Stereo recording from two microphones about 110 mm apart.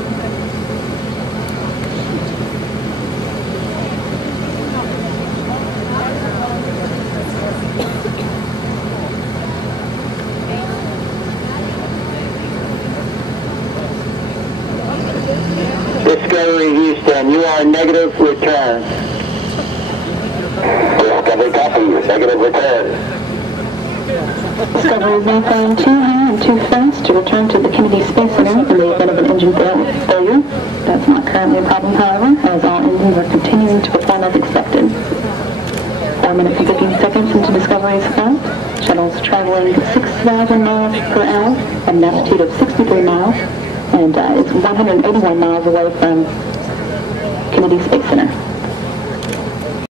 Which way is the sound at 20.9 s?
55° right (ahead or behind).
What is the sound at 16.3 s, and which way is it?
Music, 55° right (ahead or behind).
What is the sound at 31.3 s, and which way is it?
Speech, 60° right (ahead or behind).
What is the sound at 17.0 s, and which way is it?
A man's voice, 60° right (ahead or behind).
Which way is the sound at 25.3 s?
55° right (ahead or behind).